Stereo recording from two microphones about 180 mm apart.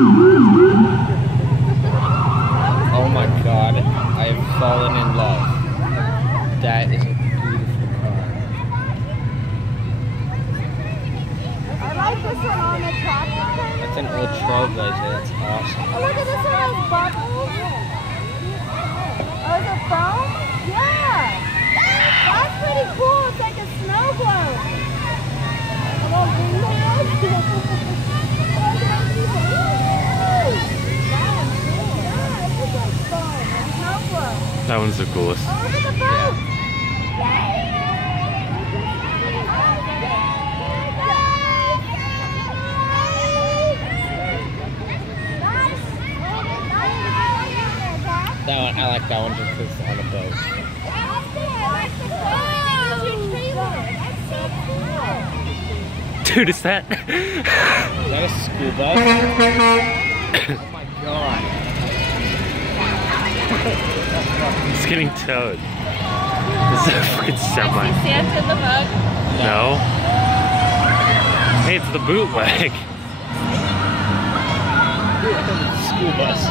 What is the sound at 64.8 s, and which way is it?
Speech, 5° right (ahead or behind).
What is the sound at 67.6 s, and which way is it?
Speech, 5° right (ahead or behind).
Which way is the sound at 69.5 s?
15° right (ahead or behind).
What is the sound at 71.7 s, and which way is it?
Speech, 5° right (ahead or behind).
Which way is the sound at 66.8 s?
15° right (ahead or behind).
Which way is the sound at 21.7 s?
40° right (ahead or behind).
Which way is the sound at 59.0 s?
70° right (ahead or behind).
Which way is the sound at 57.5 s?
10° right (ahead or behind).